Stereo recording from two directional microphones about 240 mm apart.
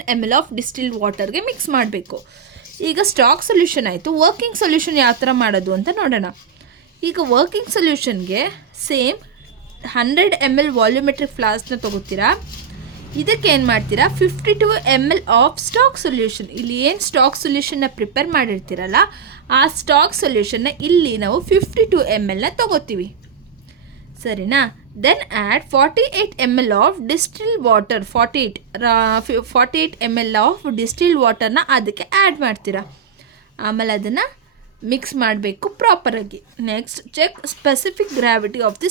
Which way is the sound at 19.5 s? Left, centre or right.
Right.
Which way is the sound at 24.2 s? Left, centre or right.
Right.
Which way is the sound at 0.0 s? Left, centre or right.
Right.